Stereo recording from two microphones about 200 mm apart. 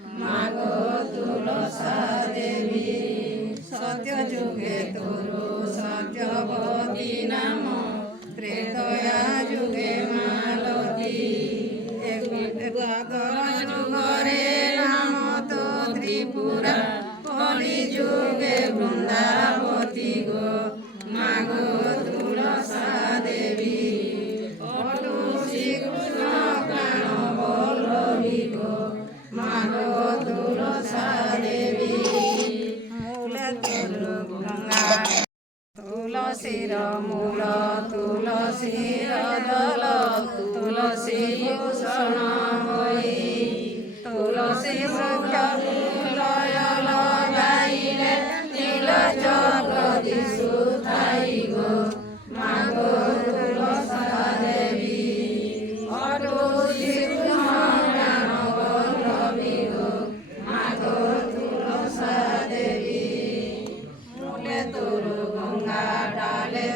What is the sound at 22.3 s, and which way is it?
Chant, 60° right (ahead or behind).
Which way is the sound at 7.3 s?
45° right (ahead or behind).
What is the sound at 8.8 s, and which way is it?
Chant, 45° right (ahead or behind).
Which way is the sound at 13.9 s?
60° right (ahead or behind).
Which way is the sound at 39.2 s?
Centre (ahead or behind).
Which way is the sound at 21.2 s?
60° right (ahead or behind).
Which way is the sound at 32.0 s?
25° right (ahead or behind).